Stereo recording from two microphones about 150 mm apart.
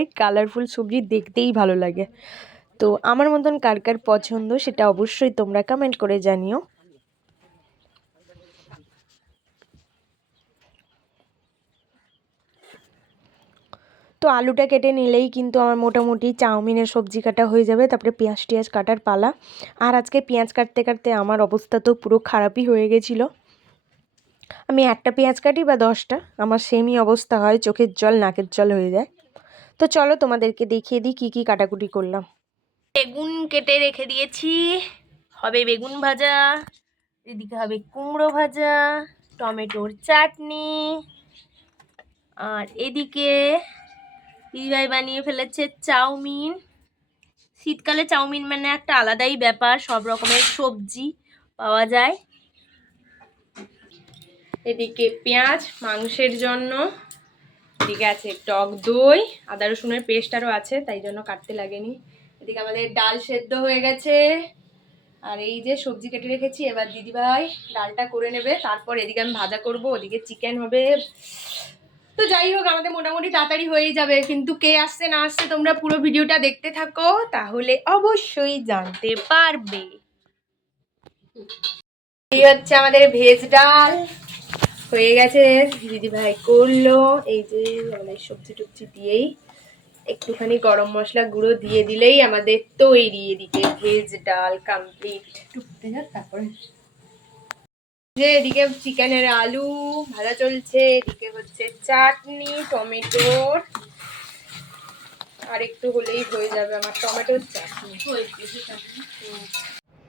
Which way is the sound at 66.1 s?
10° right (ahead or behind).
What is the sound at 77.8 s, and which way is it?
Speech, 20° left (ahead or behind).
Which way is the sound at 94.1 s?
15° right (ahead or behind).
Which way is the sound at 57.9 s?
5° left (ahead or behind).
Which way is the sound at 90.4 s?
50° right (ahead or behind).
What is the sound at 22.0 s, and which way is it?
Speech, 10° right (ahead or behind).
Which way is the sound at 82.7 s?
5° left (ahead or behind).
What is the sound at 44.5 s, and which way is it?
Speech, 5° right (ahead or behind).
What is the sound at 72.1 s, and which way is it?
A woman's voice, 15° right (ahead or behind).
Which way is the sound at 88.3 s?
45° right (ahead or behind).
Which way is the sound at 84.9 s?
55° right (ahead or behind).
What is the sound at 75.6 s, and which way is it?
A woman's voice, 5° right (ahead or behind).